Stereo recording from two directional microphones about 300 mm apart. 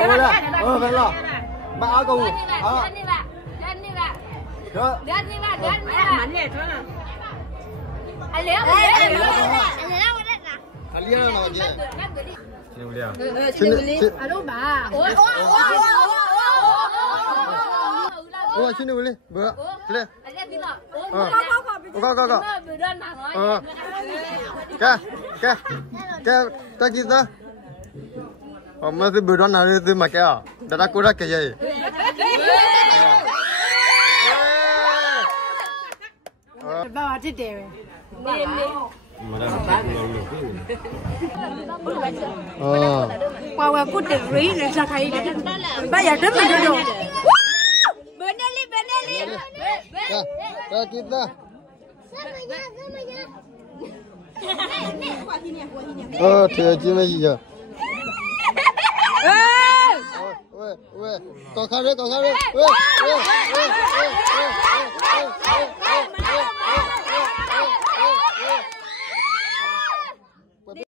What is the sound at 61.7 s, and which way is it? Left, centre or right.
Speech, centre.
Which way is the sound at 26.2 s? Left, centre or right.
Centre.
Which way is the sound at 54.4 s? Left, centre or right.
Centre.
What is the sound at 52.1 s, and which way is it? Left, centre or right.
Children playing, centre.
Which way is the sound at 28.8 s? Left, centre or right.
Centre.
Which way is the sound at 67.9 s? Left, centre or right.
Centre.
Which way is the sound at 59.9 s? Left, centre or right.
Left.